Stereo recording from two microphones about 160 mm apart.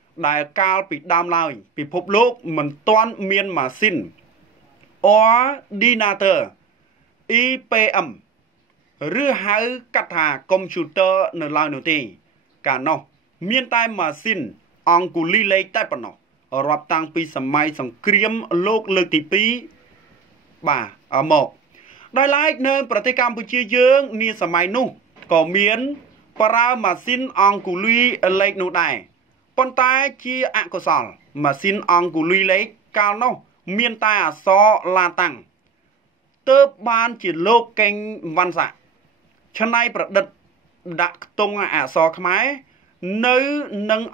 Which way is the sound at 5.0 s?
55° left (ahead or behind).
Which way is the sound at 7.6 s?
60° left (ahead or behind).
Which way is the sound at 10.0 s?
60° left (ahead or behind).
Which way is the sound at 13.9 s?
55° left (ahead or behind).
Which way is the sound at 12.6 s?
60° left (ahead or behind).